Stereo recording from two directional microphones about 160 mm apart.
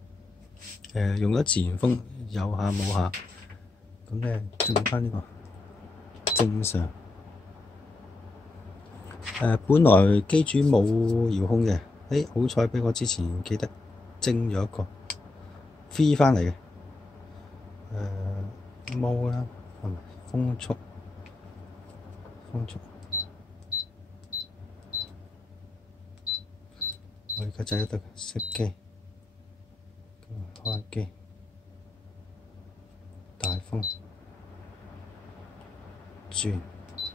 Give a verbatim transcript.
誒用咗自然風有下冇下，咁咧轉翻呢個正常。誒本來機主冇遙控嘅，誒好彩俾我之前記得蒸咗一個飛翻嚟嘅。誒毛啦，係咪風速？風速。我而家就喺度熄機，開機，大風轉。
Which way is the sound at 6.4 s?
15° left (ahead or behind).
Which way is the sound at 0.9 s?
Centre (ahead or behind).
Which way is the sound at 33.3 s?
5° left (ahead or behind).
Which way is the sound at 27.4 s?
5° left (ahead or behind).